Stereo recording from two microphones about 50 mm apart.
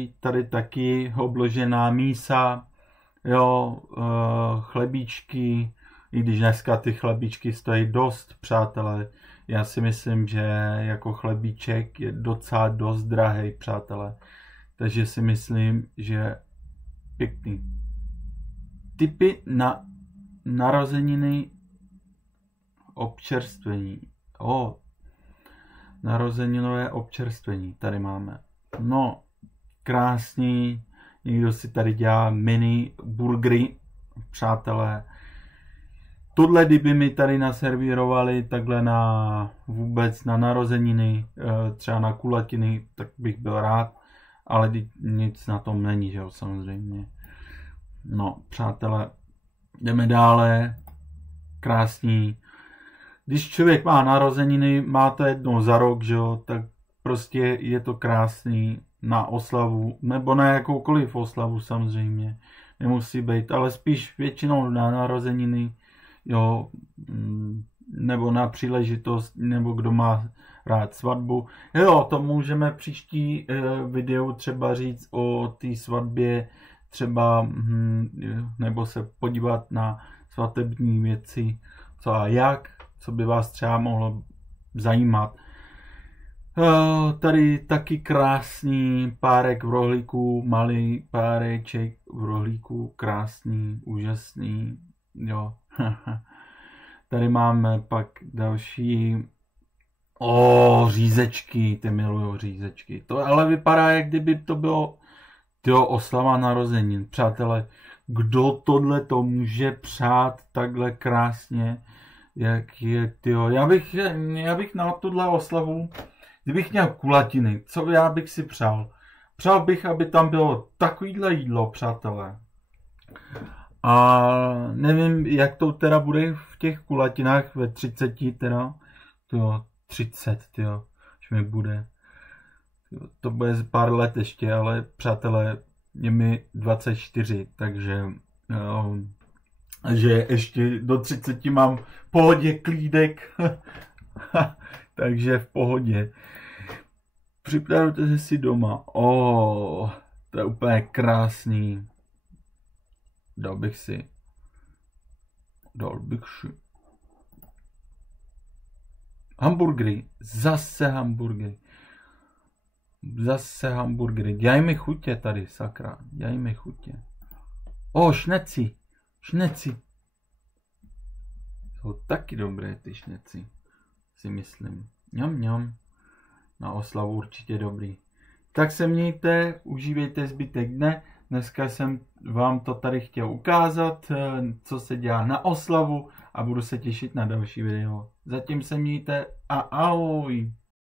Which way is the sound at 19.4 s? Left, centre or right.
Centre.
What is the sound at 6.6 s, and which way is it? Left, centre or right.
Speech, centre.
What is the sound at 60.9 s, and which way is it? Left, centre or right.
Speech, right.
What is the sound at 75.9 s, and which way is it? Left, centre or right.
Speech, centre.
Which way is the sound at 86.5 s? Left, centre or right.
Right.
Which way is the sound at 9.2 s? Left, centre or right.
Centre.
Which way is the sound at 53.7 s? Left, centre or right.
Right.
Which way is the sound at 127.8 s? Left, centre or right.
Centre.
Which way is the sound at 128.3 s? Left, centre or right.
Centre.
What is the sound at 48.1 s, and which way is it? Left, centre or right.
Speech, right.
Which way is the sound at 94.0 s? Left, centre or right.
Right.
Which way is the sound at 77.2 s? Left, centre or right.
Centre.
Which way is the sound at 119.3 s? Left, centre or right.
Centre.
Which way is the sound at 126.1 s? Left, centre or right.
Centre.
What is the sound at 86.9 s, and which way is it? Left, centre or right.
Speech, centre.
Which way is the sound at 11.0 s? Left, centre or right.
Centre.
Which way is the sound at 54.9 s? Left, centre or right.
Centre.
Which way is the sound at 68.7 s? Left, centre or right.
Centre.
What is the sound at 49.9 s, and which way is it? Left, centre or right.
Speech, centre.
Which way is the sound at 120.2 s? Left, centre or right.
Right.